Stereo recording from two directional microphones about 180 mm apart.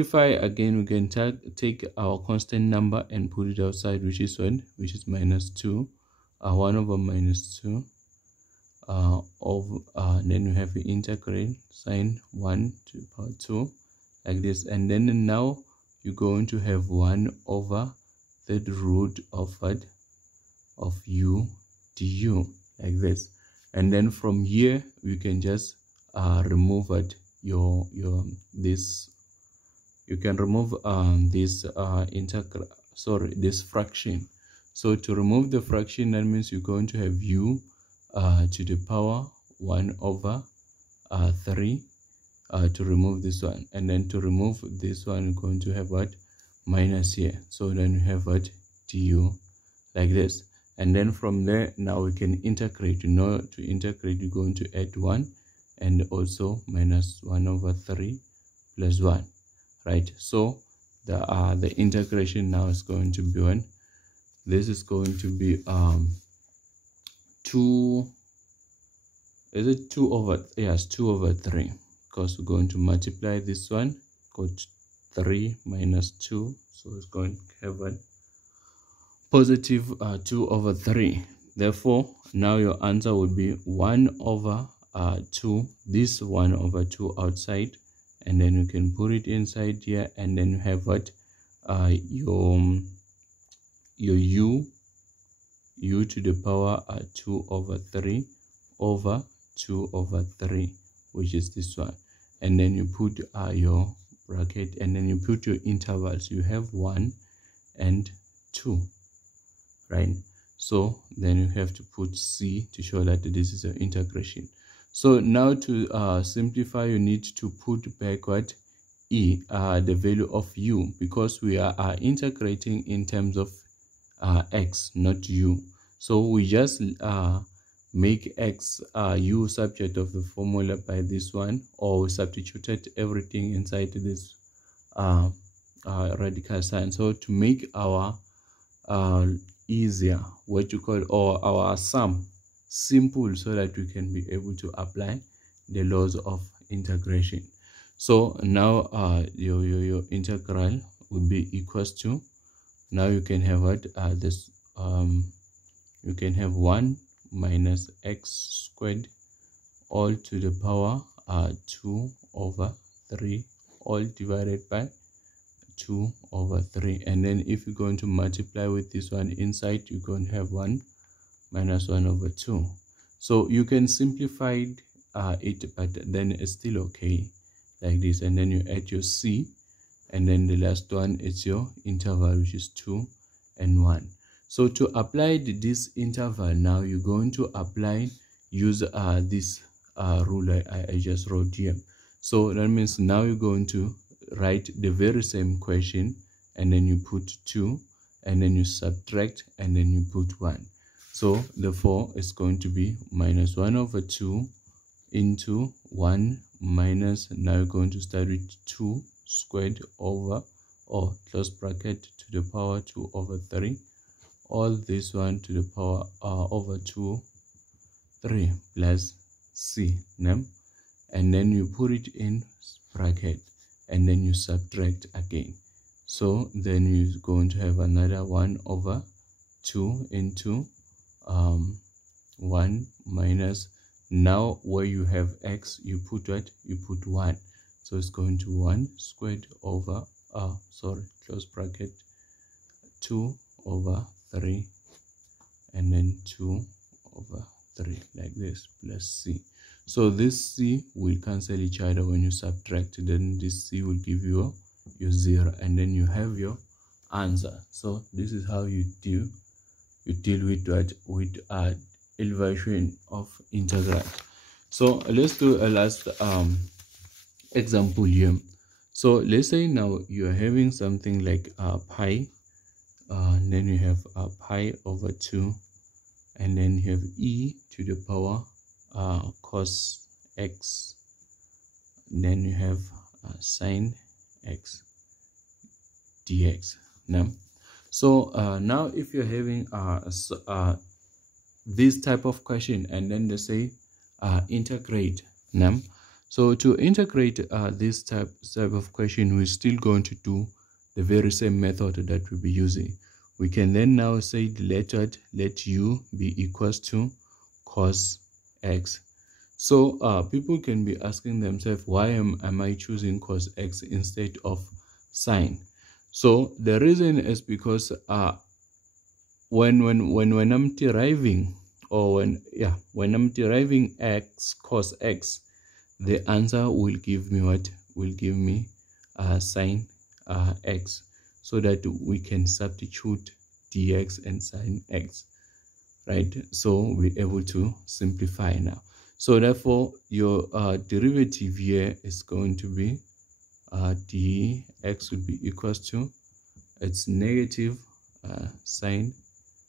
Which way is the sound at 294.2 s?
40° right (ahead or behind).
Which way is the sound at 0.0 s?
35° right (ahead or behind).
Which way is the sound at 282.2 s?
35° right (ahead or behind).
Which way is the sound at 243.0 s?
30° right (ahead or behind).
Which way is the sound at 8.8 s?
30° right (ahead or behind).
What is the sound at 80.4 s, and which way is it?
Speech, 45° right (ahead or behind).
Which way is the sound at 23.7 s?
15° right (ahead or behind).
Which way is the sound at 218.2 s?
30° right (ahead or behind).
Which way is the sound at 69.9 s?
40° right (ahead or behind).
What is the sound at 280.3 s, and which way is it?
Speech, 35° right (ahead or behind).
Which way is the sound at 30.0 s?
15° right (ahead or behind).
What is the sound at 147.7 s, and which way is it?
Speech, 30° right (ahead or behind).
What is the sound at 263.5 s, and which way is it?
Speech, 40° right (ahead or behind).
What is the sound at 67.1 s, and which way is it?
Speech, 55° right (ahead or behind).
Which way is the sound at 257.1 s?
Centre (ahead or behind).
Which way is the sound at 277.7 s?
55° right (ahead or behind).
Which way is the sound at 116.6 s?
25° right (ahead or behind).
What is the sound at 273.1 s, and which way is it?
Speech, 55° right (ahead or behind).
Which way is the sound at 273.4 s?
35° right (ahead or behind).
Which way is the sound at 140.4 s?
35° right (ahead or behind).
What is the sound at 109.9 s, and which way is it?
Speech, 15° right (ahead or behind).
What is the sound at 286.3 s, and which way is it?
Speech, 30° right (ahead or behind).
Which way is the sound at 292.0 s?
25° right (ahead or behind).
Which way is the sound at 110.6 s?
30° right (ahead or behind).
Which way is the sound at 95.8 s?
30° right (ahead or behind).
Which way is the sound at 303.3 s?
40° right (ahead or behind).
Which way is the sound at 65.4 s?
50° right (ahead or behind).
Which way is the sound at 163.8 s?
30° right (ahead or behind).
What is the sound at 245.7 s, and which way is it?
Speech, 30° right (ahead or behind).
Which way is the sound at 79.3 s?
50° right (ahead or behind).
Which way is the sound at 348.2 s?
40° right (ahead or behind).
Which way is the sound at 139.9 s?
20° right (ahead or behind).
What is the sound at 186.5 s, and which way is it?
Speech, 25° right (ahead or behind).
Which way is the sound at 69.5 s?
35° right (ahead or behind).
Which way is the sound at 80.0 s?
25° right (ahead or behind).